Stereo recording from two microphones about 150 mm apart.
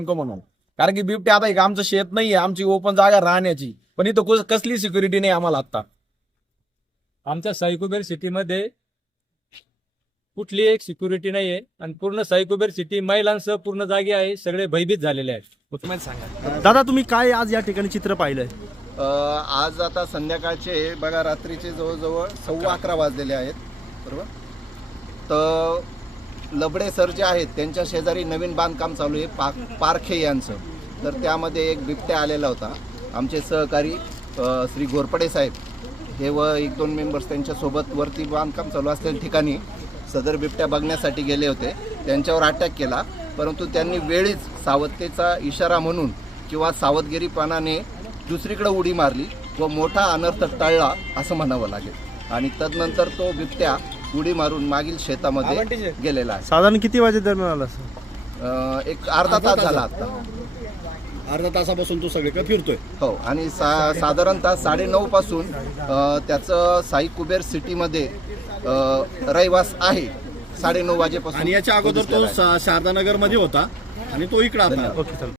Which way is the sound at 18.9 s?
10° right (ahead or behind).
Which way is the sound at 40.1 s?
20° right (ahead or behind).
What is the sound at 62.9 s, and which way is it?
Speech, centre (ahead or behind).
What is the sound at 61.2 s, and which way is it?
Speech, 90° right.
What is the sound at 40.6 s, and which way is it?
Speech, 5° right (ahead or behind).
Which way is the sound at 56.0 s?
10° right (ahead or behind).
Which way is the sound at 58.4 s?
5° right (ahead or behind).